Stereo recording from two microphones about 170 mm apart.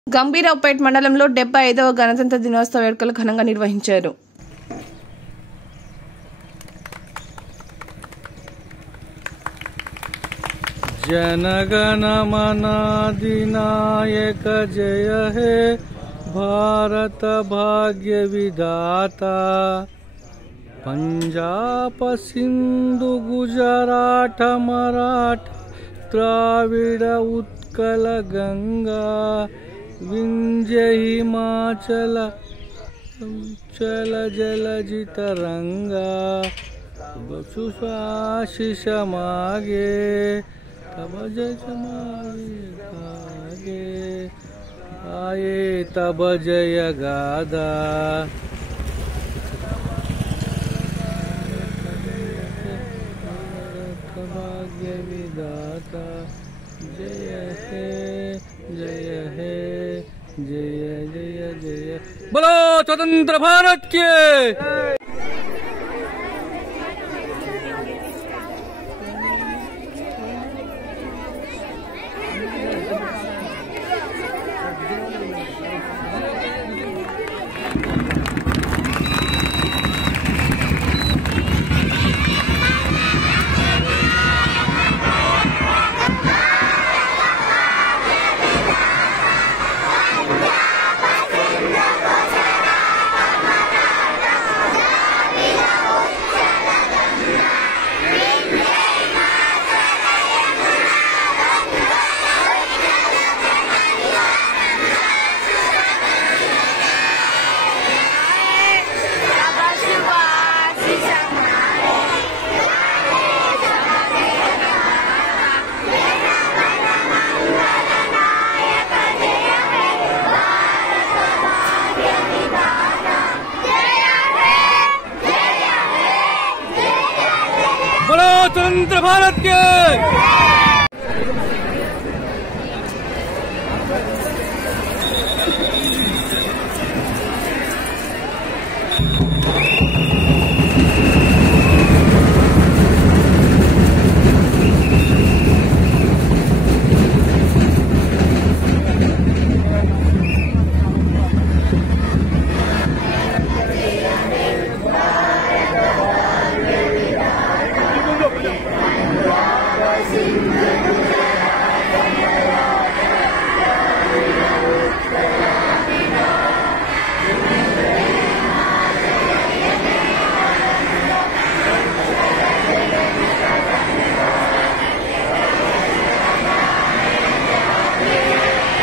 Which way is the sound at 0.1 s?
Centre (ahead or behind).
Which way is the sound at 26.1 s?
5° right (ahead or behind).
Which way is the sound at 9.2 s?
35° right (ahead or behind).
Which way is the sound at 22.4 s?
10° right (ahead or behind).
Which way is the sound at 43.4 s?
5° right (ahead or behind).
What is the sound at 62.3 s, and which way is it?
Mantra, centre (ahead or behind).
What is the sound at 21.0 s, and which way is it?
Mantra, centre (ahead or behind).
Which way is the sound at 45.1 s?
5° right (ahead or behind).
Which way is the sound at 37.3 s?
5° right (ahead or behind).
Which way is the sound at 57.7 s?
5° right (ahead or behind).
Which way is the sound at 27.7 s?
5° right (ahead or behind).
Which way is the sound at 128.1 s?
5° left (ahead or behind).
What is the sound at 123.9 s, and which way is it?
Crowd, 60° left (ahead or behind).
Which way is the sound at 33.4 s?
5° right (ahead or behind).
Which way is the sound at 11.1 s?
5° right (ahead or behind).